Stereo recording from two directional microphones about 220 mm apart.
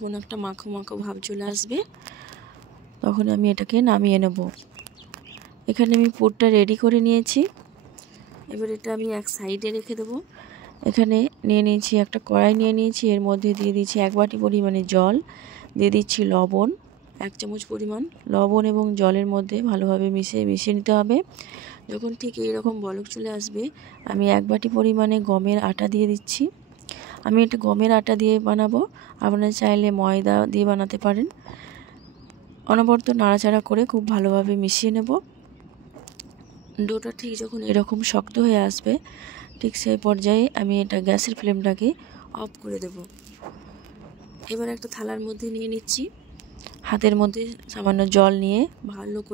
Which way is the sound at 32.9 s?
45° right (ahead or behind).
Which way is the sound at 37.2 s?
45° right (ahead or behind).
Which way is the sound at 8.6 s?
Centre (ahead or behind).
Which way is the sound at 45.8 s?
50° right (ahead or behind).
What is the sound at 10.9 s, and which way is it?
Speech, 45° right (ahead or behind).